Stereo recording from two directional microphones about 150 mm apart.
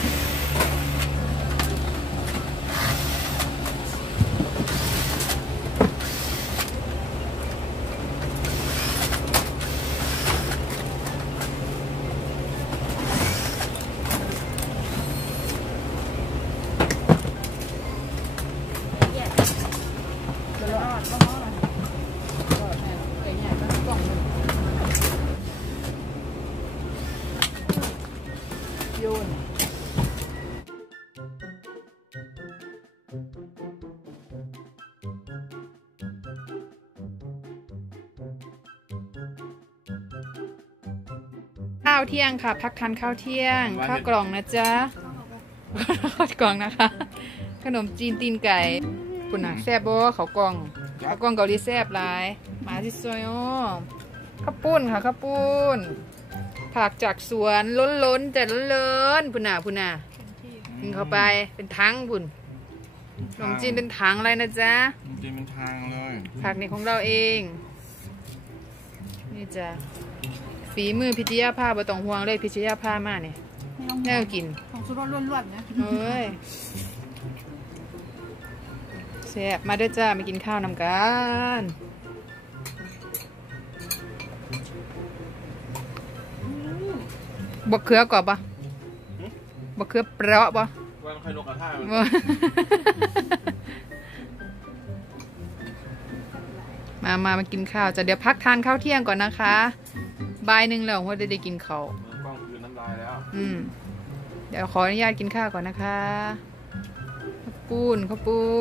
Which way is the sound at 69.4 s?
5° left (ahead or behind).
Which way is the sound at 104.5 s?
5° left (ahead or behind).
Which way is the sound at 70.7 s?
Centre (ahead or behind).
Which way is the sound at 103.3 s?
5° left (ahead or behind).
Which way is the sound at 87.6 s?
5° left (ahead or behind).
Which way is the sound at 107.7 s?
5° left (ahead or behind).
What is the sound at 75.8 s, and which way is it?
Speech, centre (ahead or behind).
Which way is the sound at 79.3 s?
5° left (ahead or behind).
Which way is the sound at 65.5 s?
80° left.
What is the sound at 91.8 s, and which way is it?
A woman's voice, 5° left (ahead or behind).